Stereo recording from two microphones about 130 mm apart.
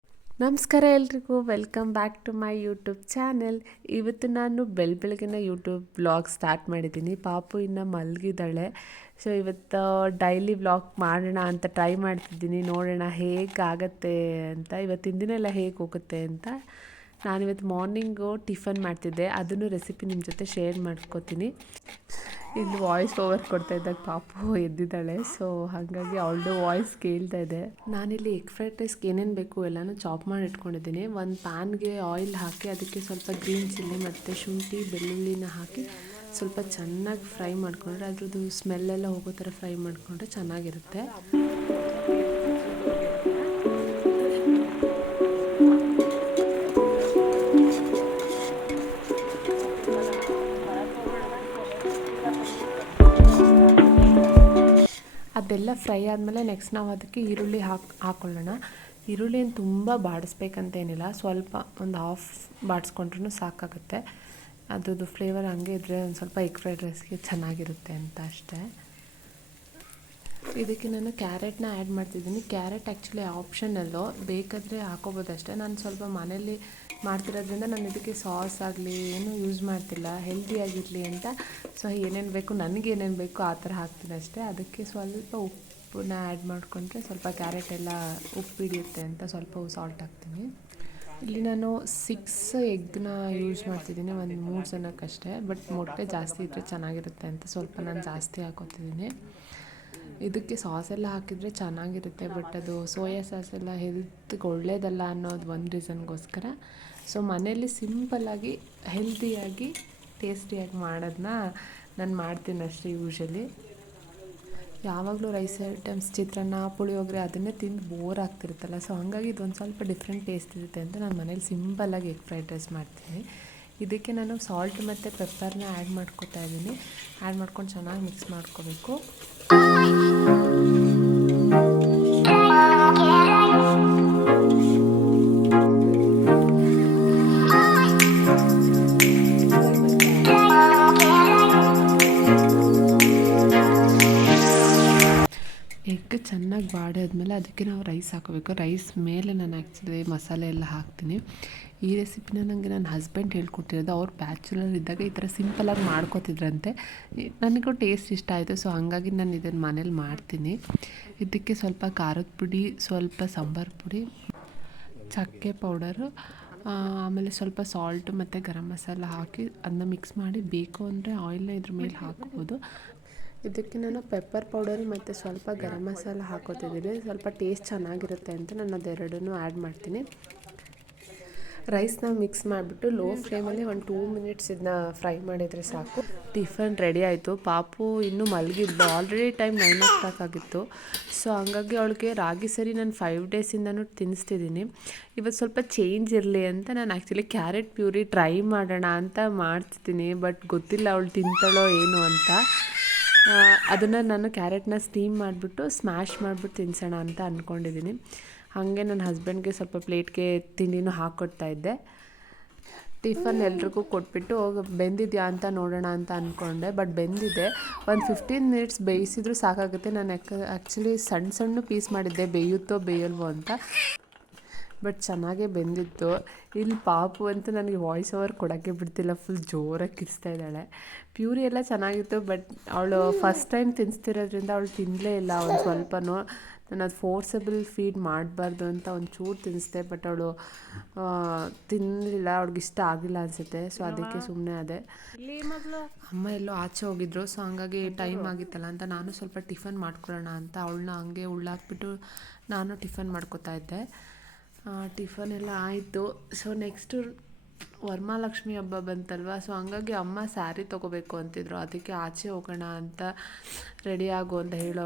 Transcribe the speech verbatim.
ನಮಸ್ಕಾರ ಎಲ್ರಿಗೂ, welcome back to my YouTube channel. ಇವತ್ತು ನಾನು ಬೆಳ ಬೆಳಗಿನ ಯೂಟ್ಯೂಬ್ ವ್ಲಾಗ್ ಸ್ಟಾರ್ಟ್ ಮಾಡಿದ್ದೀನಿ. ಪಾಪು ಇನ್ನು ಮಲಗಿದ್ದಾಳೆ. ಸೊ ಇವತ್ತು ಡೈಲಿ ವ್ಲಾಗ್ ಮಾಡೋಣ ಅಂತ ಟ್ರೈ ಮಾಡ್ತಿದ್ದೀನಿ. ನೋಡೋಣ ಹೇಗಾಗತ್ತೆ ಅಂತ, ಇವತ್ತಿನ ದಿನ ಎಲ್ಲ ಹೇಗೆ ಹೋಗುತ್ತೆ ಅಂತ. ನಾನಿವತ್ತು ಮಾರ್ನಿಂಗು ಟಿಫನ್ ಮಾಡ್ತಿದ್ದೆ, ಅದನ್ನು ರೆಸಿಪಿ ನಿಮ್ಮ ಜೊತೆ ಶೇರ್ ಮಾಡ್ಕೋತೀನಿ. ಇಲ್ಲಿ ವಾಯ್ಸ್ ಓವರ್ ಕೊಡ್ತಾ ಇದ್ದಾಗ ಪಾಪು ಎದ್ದಿದ್ದಾಳೆ, ಸೊ ಹಾಗಾಗಿ ಅವಳದು ವಾಯ್ಸ್ ಕೇಳ್ತಾ ಇದೆ. ನಾನಿಲ್ಲಿ ಎಗ್ ಫ್ರೈಡ್ ರೈಸ್ಗೆ ಏನೇನು ಬೇಕು ಎಲ್ಲನೂ ಚಾಪ್ ಮಾಡಿ ಇಟ್ಕೊಂಡಿದ್ದೀನಿ. ಒಂದು ಪ್ಯಾನ್ಗೆ ಆಯಿಲ್ ಹಾಕಿ ಅದಕ್ಕೆ ಸ್ವಲ್ಪ ಗ್ರೀನ್ ಚಿಲ್ಲಿ ಮತ್ತು ಶುಂಠಿ ಬೆಳ್ಳುಳ್ಳಿನ ಹಾಕಿ ಸ್ವಲ್ಪ ಚೆನ್ನಾಗಿ ಫ್ರೈ ಮಾಡಿಕೊಂಡ್ರೆ ಅದ್ರದ್ದು ಸ್ಮೆಲ್ಲೆಲ್ಲ ಹೋಗೋ ಥರ ಫ್ರೈ ಮಾಡಿಕೊಂಡ್ರೆ ಚೆನ್ನಾಗಿರುತ್ತೆ. ಅದೆಲ್ಲ ಫ್ರೈ ಆದಮೇಲೆ ನೆಕ್ಸ್ಟ್ ನಾವು ಅದಕ್ಕೆ ಈರುಳ್ಳಿ ಹಾಕಿ ಹಾಕ್ಕೊಳ್ಳೋಣ. ಈರುಳ್ಳಿಯನ್ನು ತುಂಬ ಬಾಡಿಸ್ಬೇಕಂತೇನಿಲ್ಲ, ಸ್ವಲ್ಪ ಒಂದು ಹಾಫ್ ಬಾಡಿಸ್ಕೊಂಡ್ರೂ ಸಾಕಾಗುತ್ತೆ. ಅದ್ರದ್ದು ಫ್ಲೇವರ್ ಹಂಗೆ ಇದ್ದರೆ ಒಂದು ಸ್ವಲ್ಪ ಎಗ್ ಫ್ರೈಡ್ ರೈಸ್ಗೆ ಚೆನ್ನಾಗಿರುತ್ತೆ ಅಂತ ಅಷ್ಟೇ. ಇದಕ್ಕೆ ನಾನು ಕ್ಯಾರೆಟ್ನ ಆ್ಯಡ್ ಮಾಡ್ತಿದ್ದೀನಿ. ಕ್ಯಾರೆಟ್ ಆ್ಯಕ್ಚುಲಿ ಆಪ್ಷನಲ್ಲು, ಬೇಕಾದರೆ ಹಾಕೋಬೋದಷ್ಟೇ. ನಾನು ಸ್ವಲ್ಪ ಮನೇಲಿ ಮಾಡ್ತಿರೋದ್ರಿಂದ ನಾನು ಇದಕ್ಕೆ ಸಾಸ್ ಆಗಲಿ ಏನೂ ಯೂಸ್ ಮಾಡ್ತಿಲ್ಲ, ಹೆಲ್ದಿಯಾಗಿರಲಿ ಅಂತ. ಸೊ ಏನೇನು ಬೇಕು ನನಗೇನೇನು ಬೇಕು ಆ ಥರ ಹಾಕ್ತೀನಿ ಅಷ್ಟೇ. ಅದಕ್ಕೆ ಸ್ವಲ್ಪ ಉಪ್ಪನ್ನ ಆ್ಯಡ್ ಮಾಡಿಕೊಂಡ್ರೆ ಸ್ವಲ್ಪ ಕ್ಯಾರೆಟ್ ಎಲ್ಲ ಉಪ್ಪು ಹಿಡಿಯುತ್ತೆ ಅಂತ ಸ್ವಲ್ಪ ಸಾಲ್ಟ್ ಹಾಕ್ತೀನಿ. ಇಲ್ಲಿ ನಾನು ಸಿಕ್ಸ್ ಎಗ್ನ ಯೂಸ್ ಮಾಡ್ತಿದ್ದೀನಿ, ಒಂದು ಮೂರು ಜನಕ್ಕಷ್ಟೇ. ಬಟ್ ಮೊಟ್ಟೆ ಜಾಸ್ತಿ ಇದ್ದರೆ ಚೆನ್ನಾಗಿರುತ್ತೆ ಅಂತ ಸ್ವಲ್ಪ ನಾನು ಜಾಸ್ತಿ ಹಾಕೋತಿದ್ದೀನಿ. ಇದಕ್ಕೆ ಸಾಸೆಲ್ಲ ಹಾಕಿದರೆ ಚೆನ್ನಾಗಿರುತ್ತೆ, ಬಟ್ ಅದು ಸೋಯಾ ಸಾಸ್ ಎಲ್ಲ ಹೆಲ್ತ್ಗೆ ಒಳ್ಳೇದಲ್ಲ ಅನ್ನೋದು ಒಂದು ರೀಸನ್ಗೋಸ್ಕರ. ಸೊ ಮನೆಯಲ್ಲಿ ಸಿಂಪಲ್ಲಾಗಿ ಹೆಲ್ದಿಯಾಗಿ ಟೇಸ್ಟಿಯಾಗಿ ಮಾಡೋದನ್ನ ನಾನು ಮಾಡ್ತೀನಿ ಅಷ್ಟೇ. ಯೂಶಲಿ ಯಾವಾಗಲೂ ರೈಸ್ ಐಟಮ್ಸ್, ಚಿತ್ರಾನ್ನ, ಪುಳಿಯೋಗರೆ ಅದನ್ನೇ ತಿಂದು ಬೋರ್ ಆಗ್ತಿರುತ್ತಲ್ಲ. ಸೊ ಹಾಗಾಗಿ ಇದೊಂದು ಸ್ವಲ್ಪ ಡಿಫ್ರೆಂಟ್ ಟೇಸ್ಟ್ ಇರುತ್ತೆ ಅಂತ ನಾನು ಮನೇಲಿ ಸಿಂಪಲ್ಲಾಗಿ ಎಗ್ ಫ್ರೈಡ್ ರೈಸ್ ಮಾಡ್ತೀನಿ. ಇದಕ್ಕೆ ನಾನು ಸಾಲ್ಟ್ ಮತ್ತು ಪೆಪ್ಪರ್ನ ಆ್ಯಡ್ ಮಾಡ್ಕೊತಾ ಇದ್ದೀನಿ. ಆ್ಯಡ್ ಮಾಡ್ಕೊಂಡು ಚೆನ್ನಾಗಿ ಮಿಕ್ಸ್ ಮಾಡ್ಕೋಬೇಕು. ಎಗ್ ಚೆನ್ನಾಗಿ ಬಾಡಾದ್ಮೇಲೆ ಅದಕ್ಕೆ ನಾವು ರೈಸ್ ಹಾಕೋಬೇಕು. ರೈಸ್ ಮೇಲೆ ನಾನು ಆ್ಯಕ್ಚುಲಿ ಮಸಾಲೆ ಎಲ್ಲ ಹಾಕ್ತೀನಿ. ಈ ರೆಸಿಪಿನ ನನಗೆ ನನ್ನ ಹಸ್ಬೆಂಡ್ ಹೇಳ್ಕೊಟ್ಟಿರೋದು. ಅವ್ರು ಬ್ಯಾಚುಲರ್ ಇದ್ದಾಗ ಈ ಥರ ಸಿಂಪಲಾಗಿ ಮಾಡ್ಕೊತಿದ್ರಂತೆ. ನನಗೂ ಟೇಸ್ಟ್ ಇಷ್ಟ ಆಯಿತು, ಸೊ ಹಾಗಾಗಿ ನಾನು ಇದನ್ನು ಮನೇಲಿ ಮಾಡ್ತೀನಿ. ಇದಕ್ಕೆ ಸ್ವಲ್ಪ ಖಾರದ ಪುಡಿ, ಸ್ವಲ್ಪ ಸಾಂಬಾರು ಪುಡಿ, ಚಕ್ಕೆ ಪೌಡರು, ಆಮೇಲೆ ಸ್ವಲ್ಪ ಸಾಲ್ಟು ಮತ್ತು ಗರಂ ಮಸಾಲ ಹಾಕಿ ಅದನ್ನ ಮಿಕ್ಸ್ ಮಾಡಿ, ಬೇಕು ಅಂದರೆ ಆಯಿಲ್ನ ಇದ್ರ ಮೇಲೆ ಹಾಕ್ಬೋದು. ಇದಕ್ಕೆ ನಾನು ಪೆಪ್ಪರ್ ಪೌಡರು ಮತ್ತು ಸ್ವಲ್ಪ ಗರಂ ಮಸಾಲ ಹಾಕೋತಿದ್ದೀನಿ. ಸ್ವಲ್ಪ ಟೇಸ್ಟ್ ಚೆನ್ನಾಗಿರುತ್ತೆ ಅಂತ ನಾನು ಅದೆರಡನ್ನೂ ಆ್ಯಡ್ ಮಾಡ್ತೀನಿ. ರೈಸ್ನ ಮಿಕ್ಸ್ ಮಾಡಿಬಿಟ್ಟು ಲೋ ಫ್ಲೇಮಲ್ಲಿ ಒಂದು ಟೂ ಮಿನಿಟ್ಸ್ ಇದನ್ನ ಫ್ರೈ ಮಾಡಿದರೆ ಸಾಕು. ಟಿಫನ್ ರೆಡಿ ಆಯಿತು. ಪಾಪು ಇನ್ನೂ ಮಲಗಿದ್ಲು. ಆಲ್ರೆಡಿ ಟೈಮ್ ನೈನ್ ಓ ಕ್ಲಾಕ್ ಆಗಿತ್ತು. ಸೊ ಹಂಗಾಗಿ ಅವಳಿಗೆ ರಾಗಿ ಸರಿ ನಾನು ಫೈವ್ ಡೇಸಿಂದನೂ ತಿನ್ನಿಸ್ತಿದ್ದೀನಿ. ಇವತ್ತು ಸ್ವಲ್ಪ ಚೇಂಜ್ ಇರಲಿ ಅಂತ ನಾನು ಆ್ಯಕ್ಚುಲಿ ಕ್ಯಾರೆಟ್ ಪ್ಯೂರಿ ಟ್ರೈ ಮಾಡೋಣ ಅಂತ ಮಾಡ್ತಿದ್ದೀನಿ. ಬಟ್ ಗೊತ್ತಿಲ್ಲ ಅವಳು ತಿಂತಾಳೋ ಏನು ಅಂತ. ಅದನ್ನು ನಾನು ಕ್ಯಾರೆಟ್ನ ಸ್ಟೀಮ್ ಮಾಡಿಬಿಟ್ಟು ಸ್ಮ್ಯಾಶ್ ಮಾಡಿಬಿಟ್ಟು ತಿನ್ಸೋಣ ಅಂತ ಅಂದ್ಕೊಂಡಿದ್ದೀನಿ. ಹಾಗೆ ನನ್ನ ಹಸ್ಬೆಂಡ್ಗೆ ಸ್ವಲ್ಪ ಪ್ಲೇಟ್ಗೆ ತಿಂಡಿನೂ ಹಾಕ್ಕೊಡ್ತಾಯಿದ್ದೆ. ಟಿಫನ್ ಎಲ್ರಿಗೂ ಕೊಟ್ಬಿಟ್ಟು ಬೆಂದಿದೆಯಾ ಅಂತ ನೋಡೋಣ ಅಂತ ಅಂದ್ಕೊಂಡೆ. ಬಟ್ ಬೆಂದಿದೆ. ಒಂದು ಫಿಫ್ಟೀನ್ ಮಿನಿಟ್ಸ್ ಬೇಯಿಸಿದ್ರೂ ಸಾಕಾಗುತ್ತೆ. ನಾನು ಯಾಕೆ ಆ್ಯಕ್ಚುಲಿ ಸಣ್ಣ ಸಣ್ಣ ಪೀಸ್ ಮಾಡಿದ್ದೆ, ಬೇಯುತ್ತೋ ಬೇಯಲ್ವೋ ಅಂತ. ಬಟ್ ಚೆನ್ನಾಗೇ ಬೆಂದಿತ್ತು. ಇಲ್ಲಿ ಪಾಪು ಅಂತ ನನಗೆ ವಾಯ್ಸ್ ಓವರ್ ಕೊಡೋಕ್ಕೆ ಬಿಡ್ತಿಲ್ಲ, ಫುಲ್ ಜೋರಾಗಿ ಕಿಸ್ತಾ ಇದ್ದಾಳೆ. ಪ್ಯೂರಿ ಎಲ್ಲ ಚೆನ್ನಾಗಿತ್ತು, ಬಟ್ ಅವಳು ಫಸ್ಟ್ ಟೈಮ್ ತಿನ್ನಿಸ್ತಿರೋದ್ರಿಂದ ಅವಳು ತಿನ್ನಲೇ ಇಲ್ಲ ಒಂದು ಸ್ವಲ್ಪನೂ. ನಾನು ಅದು ಫೋರ್ಸಬಲ್ ಫೀಡ್ ಮಾಡಬಾರ್ದು ಅಂತ ಒಂದು ಚೂರು ತಿನ್ನಿಸ್ದೆ, ಬಟ್ ಅವಳು ತಿನ್ನಲಿಲ್ಲ. ಅವ್ಳಿಗೆ ಇಷ್ಟ ಆಗಿಲ್ಲ ಅನಿಸುತ್ತೆ. ಸೊ ಅದಕ್ಕೆ ಸುಮ್ಮನೆ ಅದೇ. ಅಮ್ಮ ಎಲ್ಲೋ ಆಚೆ ಹೋಗಿದ್ರು, ಸೊ ಹಂಗಾಗಿ ಟೈಮ್ ಆಗಿತ್ತಲ್ಲ ಅಂತ ನಾನು ಸ್ವಲ್ಪ ಟಿಫನ್ ಮಾಡ್ಕೊಳ್ಳೋಣ ಅಂತ ಅವಳನ್ನ ಹಂಗೆ ಉಳ್ಳಾಕ್ಬಿಟ್ಟು ನಾನು ಟಿಫನ್ ಮಾಡ್ಕೊತಾ ಇದ್ದೆ. ಟಿಫನ್ ಎಲ್ಲ ಆಯಿತು. ಸೊ ನೆಕ್ಸ್ಟು ವರಮಹಾಲಕ್ಷ್ಮಿ ಹಬ್ಬ ಬಂತಲ್ವ. ಸೊ ಹಂಗಾಗಿ ಅಮ್ಮ ಸ್ಯಾರಿ ತೊಗೋಬೇಕು ಅಂತಿದ್ರು. ಅದಕ್ಕೆ ಆಚೆ ಹೋಗೋಣ ಅಂತ ರೆಡಿ ಆಗು ಅಂತ ಹೇಳೋ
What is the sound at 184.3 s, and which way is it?
Speech, 15° right (ahead or behind).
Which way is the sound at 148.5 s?
35° right (ahead or behind).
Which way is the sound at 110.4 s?
30° right (ahead or behind).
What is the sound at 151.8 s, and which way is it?
A woman's voice, 25° right (ahead or behind).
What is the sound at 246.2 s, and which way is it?
A woman's voice, 20° right (ahead or behind).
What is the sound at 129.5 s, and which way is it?
Music, centre (ahead or behind).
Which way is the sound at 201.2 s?
25° left (ahead or behind).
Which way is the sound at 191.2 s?
5° right (ahead or behind).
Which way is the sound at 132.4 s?
Centre (ahead or behind).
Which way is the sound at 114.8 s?
30° right (ahead or behind).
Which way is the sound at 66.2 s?
30° right (ahead or behind).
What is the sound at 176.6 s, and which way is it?
A woman's voice, 20° right (ahead or behind).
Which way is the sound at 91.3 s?
25° right (ahead or behind).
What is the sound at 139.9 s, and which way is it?
Music, centre (ahead or behind).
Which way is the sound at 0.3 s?
35° right (ahead or behind).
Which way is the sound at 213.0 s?
20° right (ahead or behind).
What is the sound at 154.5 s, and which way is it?
A woman's voice, 20° right (ahead or behind).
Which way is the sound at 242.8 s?
20° right (ahead or behind).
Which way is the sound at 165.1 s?
30° right (ahead or behind).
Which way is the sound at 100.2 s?
25° right (ahead or behind).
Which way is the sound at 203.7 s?
10° right (ahead or behind).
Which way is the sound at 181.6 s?
20° right (ahead or behind).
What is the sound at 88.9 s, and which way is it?
A woman's voice, 25° right (ahead or behind).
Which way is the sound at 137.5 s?
Centre (ahead or behind).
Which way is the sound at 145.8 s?
20° right (ahead or behind).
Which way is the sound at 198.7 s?
15° right (ahead or behind).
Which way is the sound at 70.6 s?
25° right (ahead or behind).